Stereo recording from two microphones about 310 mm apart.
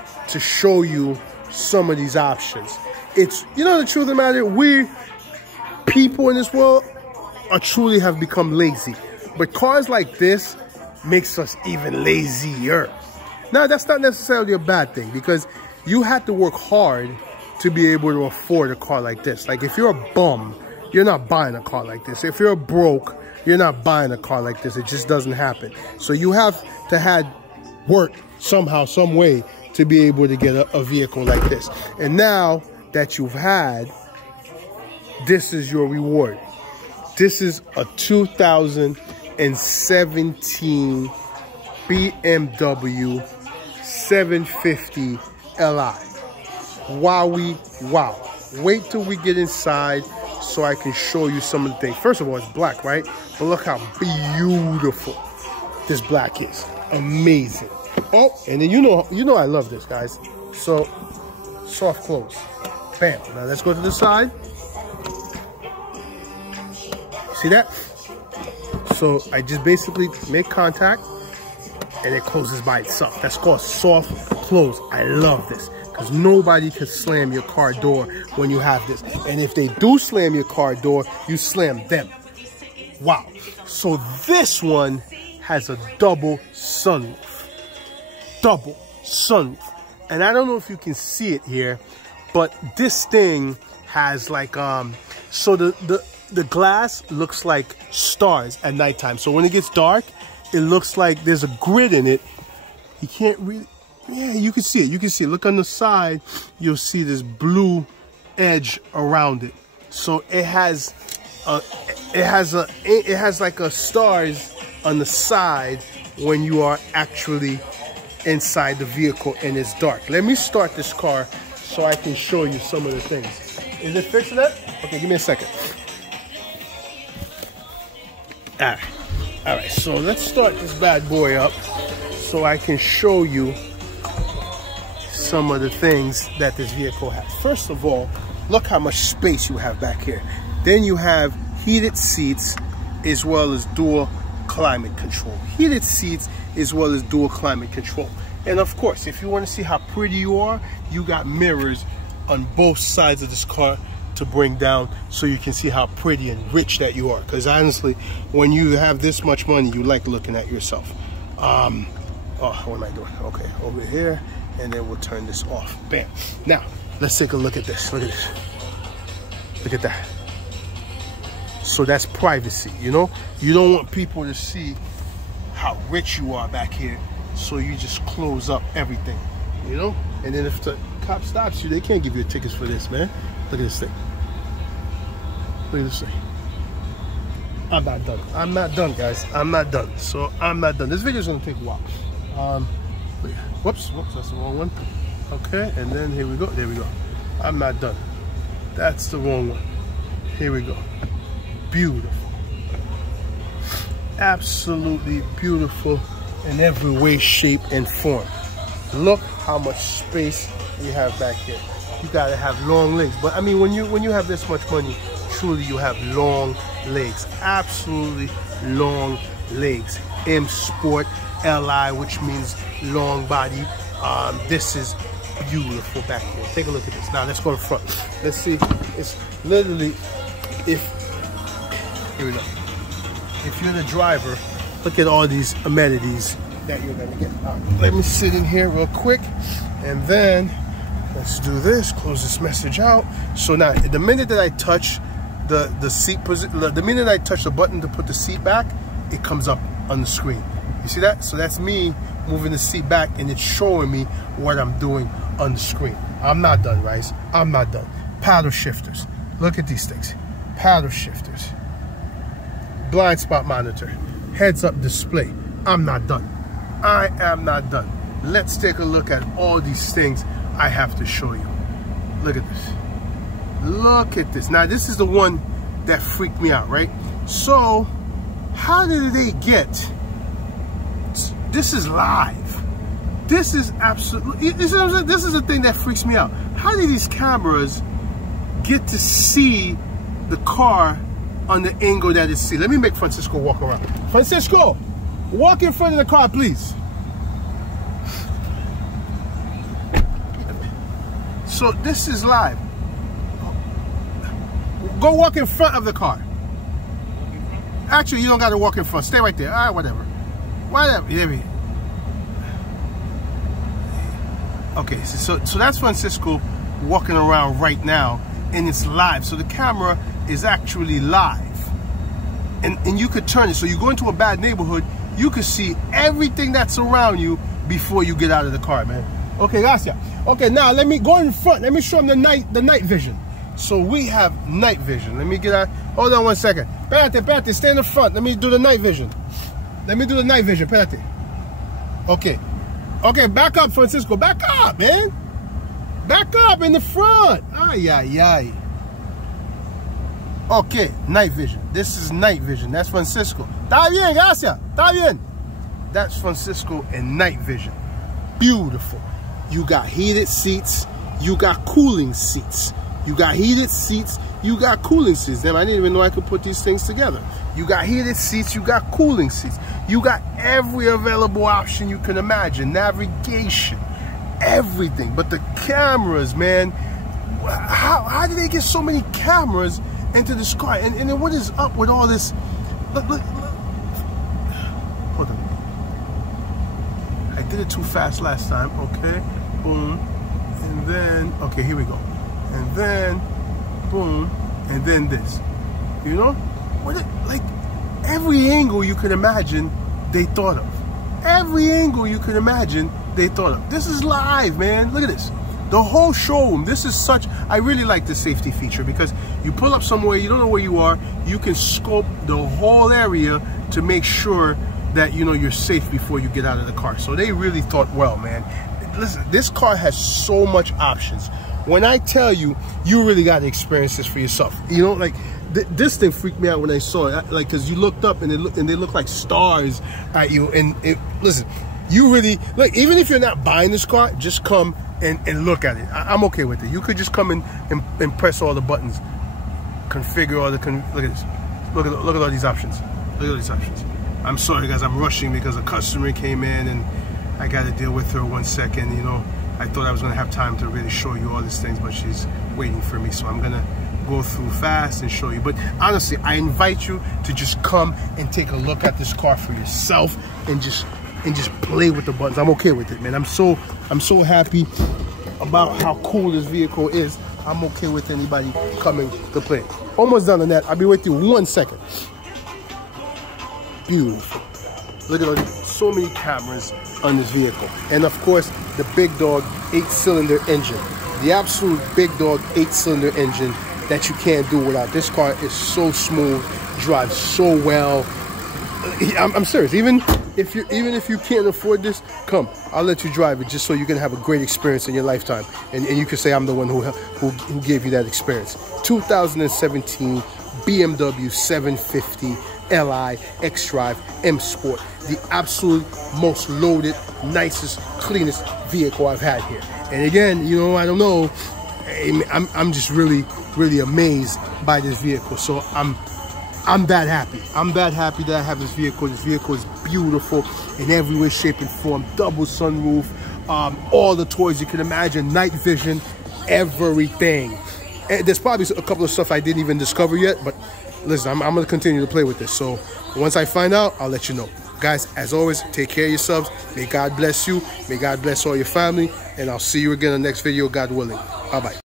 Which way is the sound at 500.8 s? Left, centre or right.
Centre.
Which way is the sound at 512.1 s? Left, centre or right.
Centre.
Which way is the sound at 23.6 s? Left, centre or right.
Centre.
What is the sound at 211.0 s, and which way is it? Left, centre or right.
Speech, centre.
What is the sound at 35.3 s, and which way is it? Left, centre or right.
A man's voice, centre.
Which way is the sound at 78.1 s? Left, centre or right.
Centre.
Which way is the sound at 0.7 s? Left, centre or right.
Centre.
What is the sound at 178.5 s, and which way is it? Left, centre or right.
Speech, centre.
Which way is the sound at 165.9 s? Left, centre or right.
Right.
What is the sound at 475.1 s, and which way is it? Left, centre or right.
Speech, centre.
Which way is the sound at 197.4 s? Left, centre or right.
Centre.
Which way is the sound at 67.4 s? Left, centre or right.
Centre.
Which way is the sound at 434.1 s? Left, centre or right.
Centre.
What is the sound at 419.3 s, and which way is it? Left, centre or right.
Speech, centre.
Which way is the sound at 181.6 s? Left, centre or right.
Centre.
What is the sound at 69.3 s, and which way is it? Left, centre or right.
Speech, centre.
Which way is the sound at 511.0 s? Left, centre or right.
Centre.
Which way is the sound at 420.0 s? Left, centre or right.
Right.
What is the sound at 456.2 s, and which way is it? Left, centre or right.
Speech, centre.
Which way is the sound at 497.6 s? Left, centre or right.
Centre.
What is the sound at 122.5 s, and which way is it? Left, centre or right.
Speech, right.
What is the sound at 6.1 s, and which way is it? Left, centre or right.
Speech, centre.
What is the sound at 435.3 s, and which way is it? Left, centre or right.
Speech, centre.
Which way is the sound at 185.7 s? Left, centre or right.
Centre.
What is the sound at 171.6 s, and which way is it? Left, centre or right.
Speech, centre.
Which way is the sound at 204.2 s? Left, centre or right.
Centre.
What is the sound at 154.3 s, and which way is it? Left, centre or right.
Speech, centre.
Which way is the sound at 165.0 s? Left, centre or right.
Centre.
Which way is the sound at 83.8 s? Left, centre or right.
Centre.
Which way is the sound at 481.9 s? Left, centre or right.
Centre.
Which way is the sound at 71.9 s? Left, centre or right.
Centre.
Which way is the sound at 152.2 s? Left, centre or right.
Right.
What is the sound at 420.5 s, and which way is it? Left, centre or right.
Speech, centre.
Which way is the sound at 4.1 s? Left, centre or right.
Centre.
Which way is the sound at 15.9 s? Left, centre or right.
Centre.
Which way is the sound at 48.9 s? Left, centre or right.
Centre.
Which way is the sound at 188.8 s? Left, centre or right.
Centre.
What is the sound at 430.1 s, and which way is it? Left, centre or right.
Speech, right.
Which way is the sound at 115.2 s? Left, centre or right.
Centre.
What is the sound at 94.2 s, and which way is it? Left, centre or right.
Speech, centre.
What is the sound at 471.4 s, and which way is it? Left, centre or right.
Speech, centre.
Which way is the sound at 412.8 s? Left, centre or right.
Centre.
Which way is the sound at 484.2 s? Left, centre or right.
Centre.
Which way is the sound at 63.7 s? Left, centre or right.
Centre.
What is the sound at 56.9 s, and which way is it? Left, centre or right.
Speech, right.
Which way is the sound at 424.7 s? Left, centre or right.
Centre.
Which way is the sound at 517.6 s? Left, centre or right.
Centre.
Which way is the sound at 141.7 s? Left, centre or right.
Centre.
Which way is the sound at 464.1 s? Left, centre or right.
Left.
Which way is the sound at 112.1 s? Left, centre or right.
Centre.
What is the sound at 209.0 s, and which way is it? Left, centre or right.
Speech, centre.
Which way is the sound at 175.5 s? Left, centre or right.
Centre.